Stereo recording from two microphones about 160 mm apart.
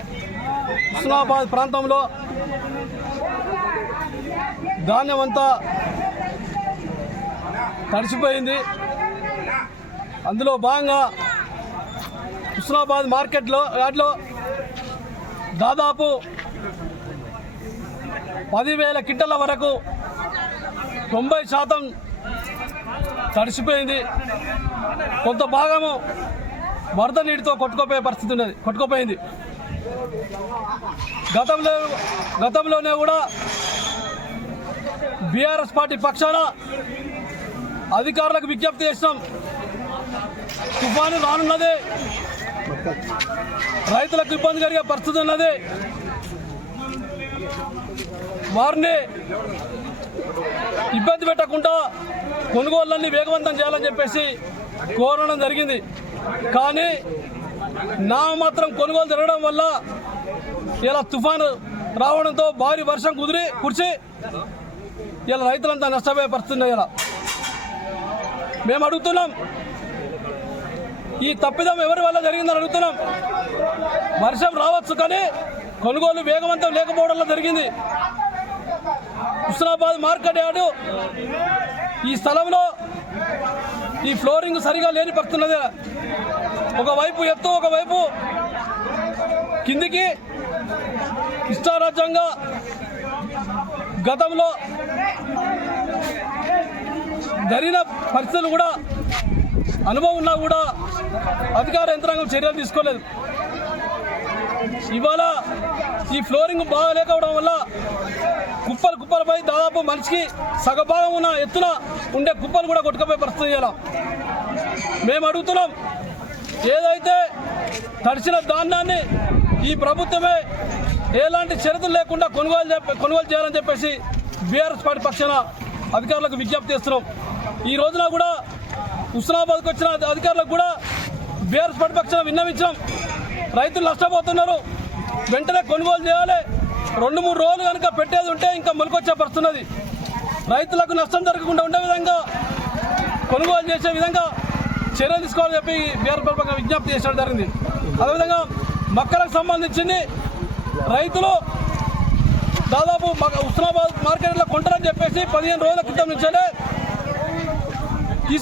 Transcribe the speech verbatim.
హుస్నాబాద్ ప్రాంతంలో ధాన్యం అంతా తడిసిపోయింది. అందులో భాగంగా హుస్నాబాద్ మార్కెట్లో యార్డ్లో దాదాపు పదివేల కింటాల వరకు తొంభై శాతం తడిసిపోయింది. కొంత భాగము వరద నీటితో కొట్టుకుపోయే పరిస్థితి ఉన్నది, కొట్టుకుపోయింది. గతంలో గతంలోనే కూడా బీఆర్ఎస్ పార్టీ పక్షాన అధికారులకు విజ్ఞప్తి చేసినాం. తుఫాను రానున్నది, రైతులకు ఇబ్బంది కలిగే పరిస్థితి ఉన్నది. వారిని ఇబ్బంది పెట్టకుండా కొనుగోళ్లన్నీ వేగవంతం చేయాలని చెప్పేసి కోరడం జరిగింది. కానీ నా మాత్రం కొనుగోలు జరగడం వల్ల ఇలా తుఫాను రావడంతో భారీ వర్షం కుదిరి కురిసి ఇలా రైతులంతా నష్టపోయే పరిస్థితి. ఇలా మేము అడుగుతున్నాం, ఈ తప్పిదం ఎవరి వల్ల జరిగిందని అడుగుతున్నాం. వర్షం రావచ్చు కానీ కొనుగోలు వేగవంతం లేకపోవడంలో జరిగింది. హుస్నాబాద్ మార్కెట్ యార్డు ఈ స్థలంలో ఈ ఫ్లోరింగ్ సరిగా లేని పడుతున్నది. ఒకవైపు ఎత్తు, ఒకవైపు కిందికి ఇష్టారాజ్యంగా గతంలో జరిగిన పరిస్థితులు కూడా అనుభవం ఉన్నా కూడా అధికార యంత్రాంగం చర్యలు తీసుకోలేదు. ఇవాళ ఈ ఫ్లోరింగ్ బాగాలేకపోవడం వల్ల కుప్పలు కుప్పలపై దాదాపు మనిషికి సగభాగం ఉన్న ఎత్తున ఉండే కుప్పలు కూడా కొట్టుకుపోయే పరిస్థితి. ఇలా మేము అడుగుతున్నాం, ఏదైతే తడిసిన ధాన్యాన్ని ఈ ప్రభుత్వమే ఎలాంటి షరతులు లేకుండా కొనుగోలు కొనుగోలు చేయాలని చెప్పేసి బీఆర్ఎస్ పార్టీ పక్షాన అధికారులకు విజ్ఞప్తి చేస్తున్నాం. ఈ రోజున కూడా హుస్నాబాద్కి వచ్చిన అధికారులకు కూడా బీఆర్ఎస్ పార్టీ పక్షాన విన్నవించాం. రైతులు నష్టపోతున్నారు, వెంటనే కొనుగోలు చేయాలి. రెండు మూడు రోజులు కనుక పెట్టేది ఉంటే ఇంకా మొలకొచ్చే పడుతున్నది. రైతులకు నష్టం జరగకుండా ఉండే విధంగా కొనుగోలు చేసే విధంగా చర్యలు తీసుకోవాలని చెప్పి బీఆర్ఎస్ పార్టీ విజ్ఞప్తి చేసడం జరిగింది. అదేవిధంగా మొక్కలకు సంబంధించింది రైతులు దాదాపు హుస్నాబాద్ మార్కెట్లో కొంటారని చెప్పేసి పదిహేను రోజుల క్రితం నుంచే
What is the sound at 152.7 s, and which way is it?
Speech, 35° left (ahead or behind).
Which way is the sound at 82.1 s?
35° left (ahead or behind).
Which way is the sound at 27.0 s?
40° left (ahead or behind).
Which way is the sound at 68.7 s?
35° left (ahead or behind).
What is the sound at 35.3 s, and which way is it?
A man's voice, 35° left (ahead or behind).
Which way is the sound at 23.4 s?
40° left (ahead or behind).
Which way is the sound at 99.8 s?
40° left (ahead or behind).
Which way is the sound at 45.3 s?
40° left (ahead or behind).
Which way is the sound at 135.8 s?
35° left (ahead or behind).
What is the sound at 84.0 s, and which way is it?
A man's voice, 40° left (ahead or behind).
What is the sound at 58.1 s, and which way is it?
A man's voice, 35° left (ahead or behind).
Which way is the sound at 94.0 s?
40° left (ahead or behind).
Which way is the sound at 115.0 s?
35° left (ahead or behind).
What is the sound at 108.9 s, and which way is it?
A man's voice, 35° left (ahead or behind).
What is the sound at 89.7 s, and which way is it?
A man's voice, 40° left (ahead or behind).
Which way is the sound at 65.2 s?
40° left (ahead or behind).